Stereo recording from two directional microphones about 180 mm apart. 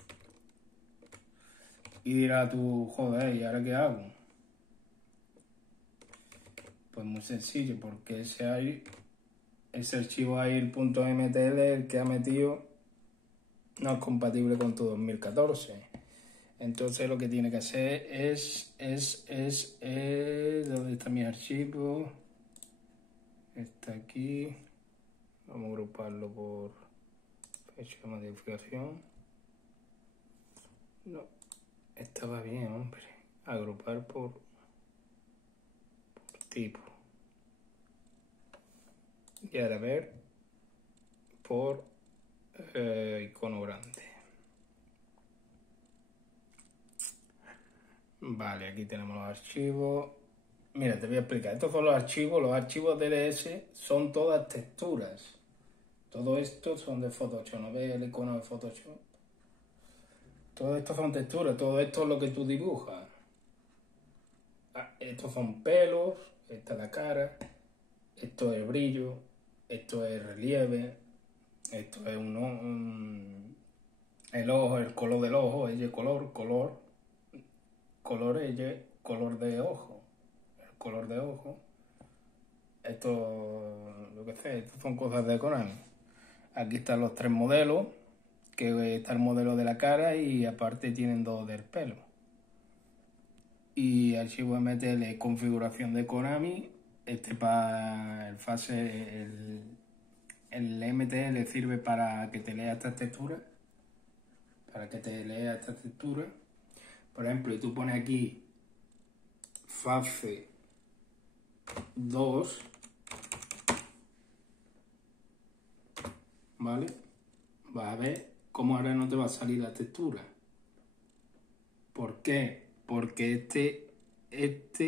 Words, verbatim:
Y dirá tú, joder, ¿y ahora qué hago? Pues muy sencillo, porque ese, ahí, ese archivo air.mtl, el que ha metido, no es compatible con tu dos mil catorce. Entonces lo que tiene que hacer es, es, es, es, ¿dónde está mi archivo? Está aquí. Vamos a agruparlo por fecha de modificación. No, estaba bien, hombre. Agrupar por, por tipo. Y ahora ver por eh, icono grande. Vale, aquí tenemos los archivos. Mira, te voy a explicar. Estos son los archivos. Los archivos D L S son todas texturas. Todo esto son de Photoshop. ¿No ves el icono de Photoshop? Todo esto son texturas. Todo esto es lo que tú dibujas. Ah, estos son pelos. Esta es la cara. Esto es brillo. Esto es relieve. Esto es un, un, el ojo, el color del ojo. Ese color, color. Color ella, color de ojo, el color de ojo. Esto, lo que sé, esto son cosas de Konami. Aquí están los tres modelos, que está el modelo de la cara y aparte tienen dos del pelo. Y archivo M T L, configuración de Konami. Este para el fase, el, el M T L sirve para que te lea esta textura, para que te lea esta textura. Por ejemplo, y tú pones aquí fase dos, ¿vale? Vas a ver cómo ahora no te va a salir la textura. ¿Por qué? Porque este, este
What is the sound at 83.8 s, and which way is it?
Speech, 10° right (ahead or behind).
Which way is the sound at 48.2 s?
5° right (ahead or behind).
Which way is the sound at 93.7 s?
10° right (ahead or behind).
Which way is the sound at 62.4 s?
25° right (ahead or behind).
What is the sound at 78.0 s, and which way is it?
Speech, 10° right (ahead or behind).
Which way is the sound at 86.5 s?
10° right (ahead or behind).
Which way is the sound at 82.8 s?
15° right (ahead or behind).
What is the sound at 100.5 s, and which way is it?
Mantra, 10° right (ahead or behind).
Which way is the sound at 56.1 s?
35° right (ahead or behind).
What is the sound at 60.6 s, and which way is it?
Speech, 10° right (ahead or behind).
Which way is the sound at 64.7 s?
30° right (ahead or behind).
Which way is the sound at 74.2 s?
15° right (ahead or behind).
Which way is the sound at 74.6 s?
10° right (ahead or behind).